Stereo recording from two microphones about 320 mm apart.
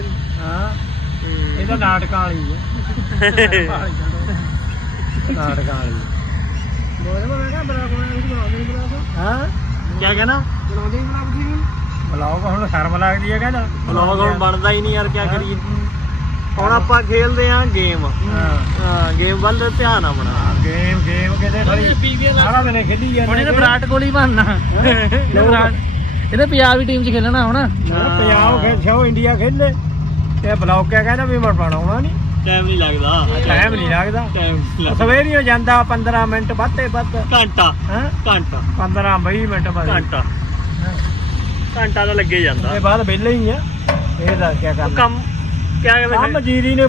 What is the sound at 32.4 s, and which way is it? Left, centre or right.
Speech, left.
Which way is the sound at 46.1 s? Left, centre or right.
Centre.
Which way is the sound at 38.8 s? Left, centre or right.
Centre.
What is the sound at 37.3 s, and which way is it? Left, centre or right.
Speech, left.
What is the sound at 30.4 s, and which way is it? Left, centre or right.
Speech, centre.